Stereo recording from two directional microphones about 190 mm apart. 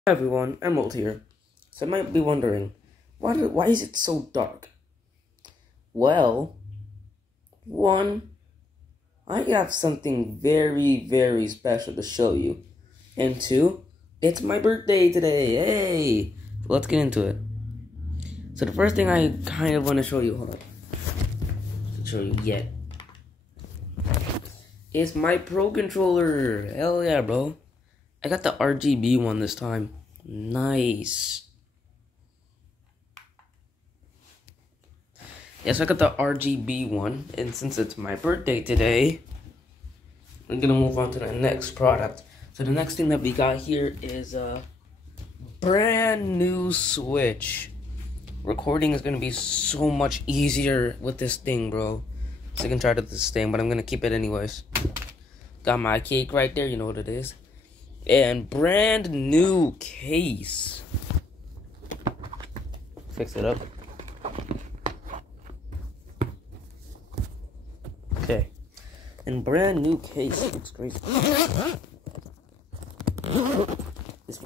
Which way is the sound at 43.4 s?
30° left (ahead or behind).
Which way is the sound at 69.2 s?
25° right (ahead or behind).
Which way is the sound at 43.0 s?
10° left (ahead or behind).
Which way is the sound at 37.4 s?
Centre (ahead or behind).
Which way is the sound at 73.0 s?
30° right (ahead or behind).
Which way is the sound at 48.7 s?
5° left (ahead or behind).